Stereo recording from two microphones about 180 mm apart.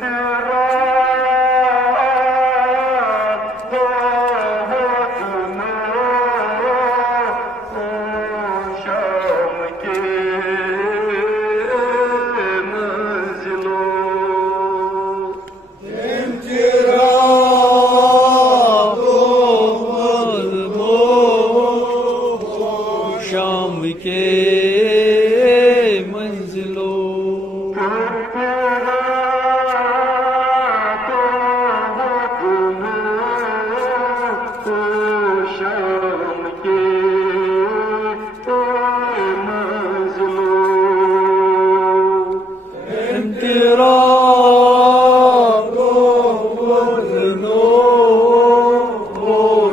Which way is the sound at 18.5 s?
15° left (ahead or behind).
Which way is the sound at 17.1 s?
15° left (ahead or behind).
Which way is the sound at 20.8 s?
15° left (ahead or behind).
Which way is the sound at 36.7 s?
5° right (ahead or behind).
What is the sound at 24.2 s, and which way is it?
Mantra, 10° left (ahead or behind).